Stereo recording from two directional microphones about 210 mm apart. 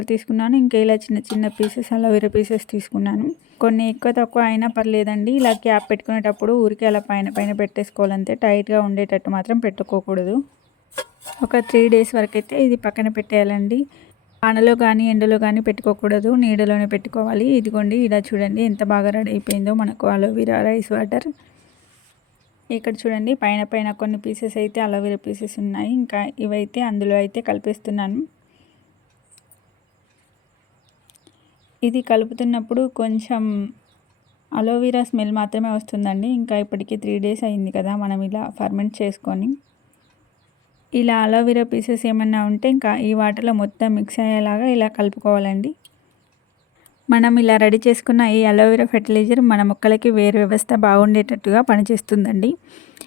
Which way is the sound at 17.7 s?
50° left (ahead or behind).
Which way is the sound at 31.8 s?
40° left (ahead or behind).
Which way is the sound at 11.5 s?
50° left (ahead or behind).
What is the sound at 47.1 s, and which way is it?
Speech, 50° left (ahead or behind).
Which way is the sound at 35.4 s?
35° left (ahead or behind).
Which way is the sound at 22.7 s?
45° left (ahead or behind).